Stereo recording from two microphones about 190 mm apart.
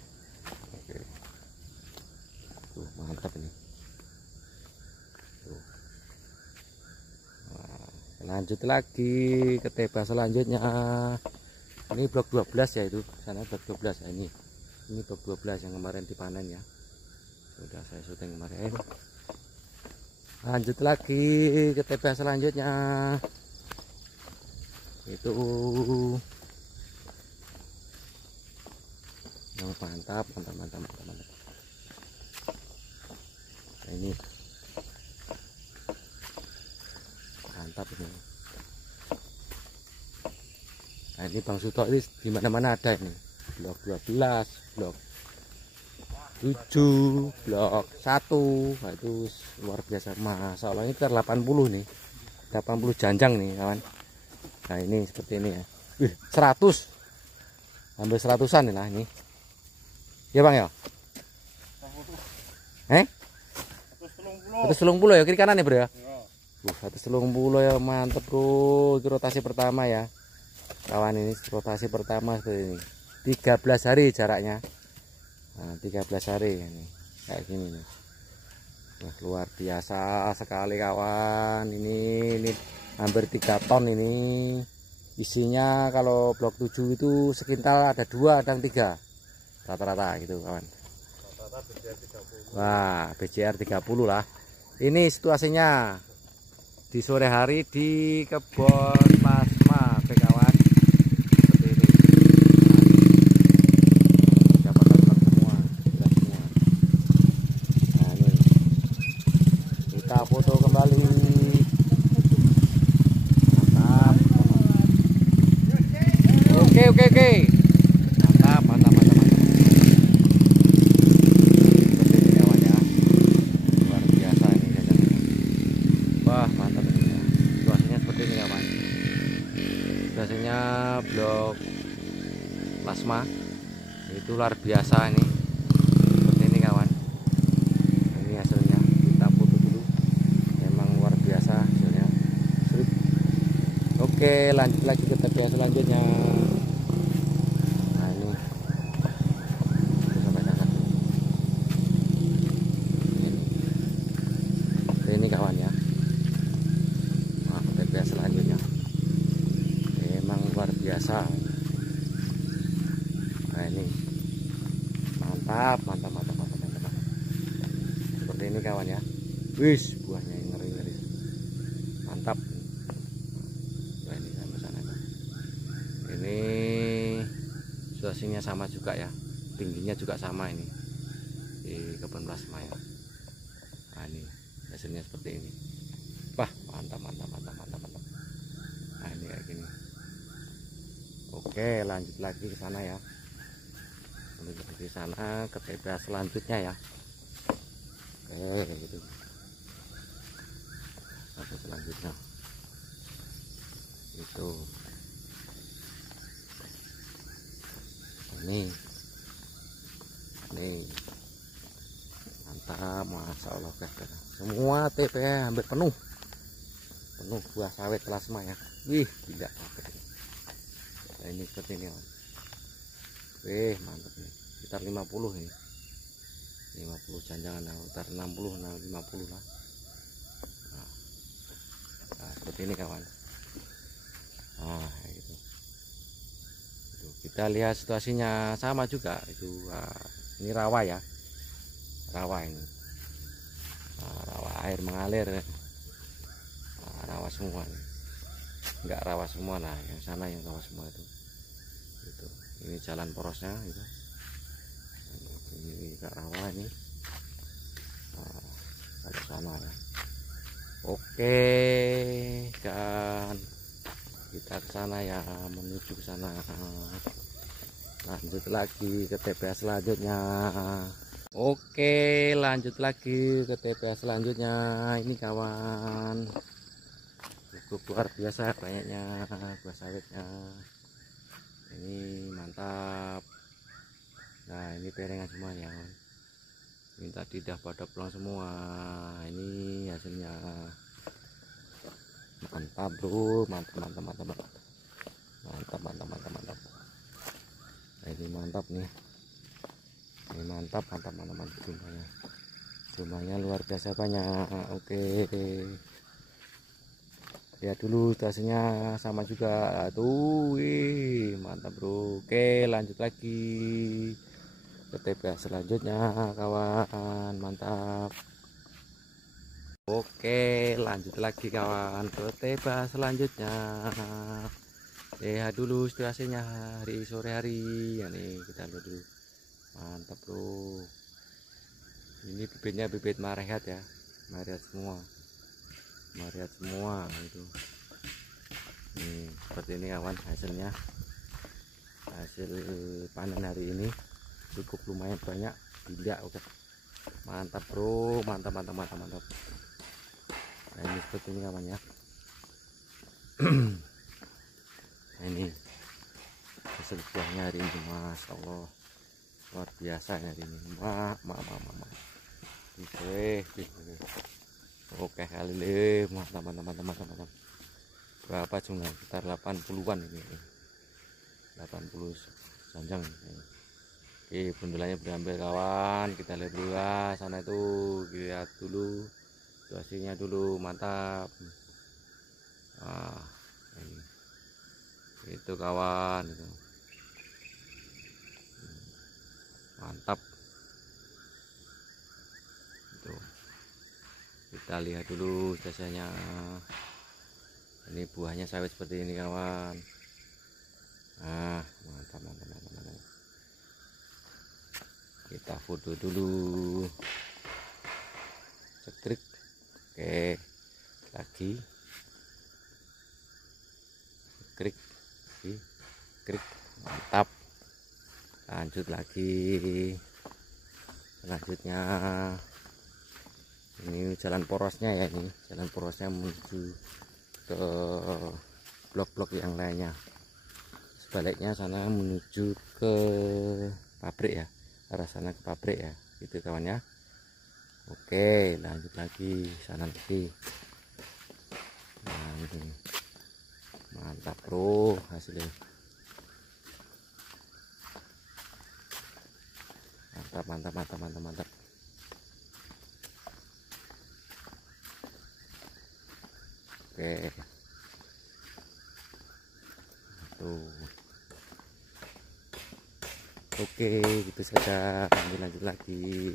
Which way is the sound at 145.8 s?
35° left (ahead or behind).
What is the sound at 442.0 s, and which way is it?
Speech, 5° left (ahead or behind).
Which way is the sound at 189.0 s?
Centre (ahead or behind).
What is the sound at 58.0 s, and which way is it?
Speech, 20° left (ahead or behind).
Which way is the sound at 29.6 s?
20° left (ahead or behind).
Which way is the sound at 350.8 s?
25° right (ahead or behind).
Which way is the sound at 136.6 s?
Centre (ahead or behind).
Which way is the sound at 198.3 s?
20° left (ahead or behind).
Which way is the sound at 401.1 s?
5° left (ahead or behind).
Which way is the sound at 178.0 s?
Centre (ahead or behind).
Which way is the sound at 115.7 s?
50° left (ahead or behind).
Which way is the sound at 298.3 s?
15° left (ahead or behind).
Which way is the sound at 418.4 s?
10° left (ahead or behind).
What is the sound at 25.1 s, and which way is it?
Cricket, 15° left (ahead or behind).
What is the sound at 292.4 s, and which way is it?
Speech, 15° left (ahead or behind).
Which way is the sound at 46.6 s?
20° left (ahead or behind).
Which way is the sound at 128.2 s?
60° left (ahead or behind).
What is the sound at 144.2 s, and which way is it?
Speech, 15° left (ahead or behind).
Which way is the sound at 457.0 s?
15° left (ahead or behind).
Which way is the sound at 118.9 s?
50° left (ahead or behind).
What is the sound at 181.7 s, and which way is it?
Speech, centre (ahead or behind).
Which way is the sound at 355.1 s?
15° left (ahead or behind).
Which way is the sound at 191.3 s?
10° left (ahead or behind).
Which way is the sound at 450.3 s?
15° left (ahead or behind).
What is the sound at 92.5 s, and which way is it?
Speech, 15° left (ahead or behind).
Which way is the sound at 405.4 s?
5° left (ahead or behind).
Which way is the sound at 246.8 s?
5° right (ahead or behind).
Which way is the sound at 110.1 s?
20° left (ahead or behind).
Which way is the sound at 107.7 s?
35° right (ahead or behind).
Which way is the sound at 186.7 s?
Centre (ahead or behind).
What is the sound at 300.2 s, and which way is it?
Speech, 15° left (ahead or behind).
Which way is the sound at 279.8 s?
15° left (ahead or behind).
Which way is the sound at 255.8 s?
15° left (ahead or behind).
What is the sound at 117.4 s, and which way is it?
Motorcycle, 55° left (ahead or behind).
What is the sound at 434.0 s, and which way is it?
Speech, 10° left (ahead or behind).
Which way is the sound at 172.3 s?
10° left (ahead or behind).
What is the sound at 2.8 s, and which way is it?
Cricket, 15° left (ahead or behind).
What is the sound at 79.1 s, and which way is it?
Speech, 15° left (ahead or behind).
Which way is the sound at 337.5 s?
35° right (ahead or behind).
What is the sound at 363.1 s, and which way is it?
Speech, centre (ahead or behind).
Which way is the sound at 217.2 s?
20° left (ahead or behind).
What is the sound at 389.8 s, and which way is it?
Speech, 5° left (ahead or behind).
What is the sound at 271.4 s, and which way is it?
Speech, 5° left (ahead or behind).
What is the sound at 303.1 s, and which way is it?
Speech, 15° left (ahead or behind).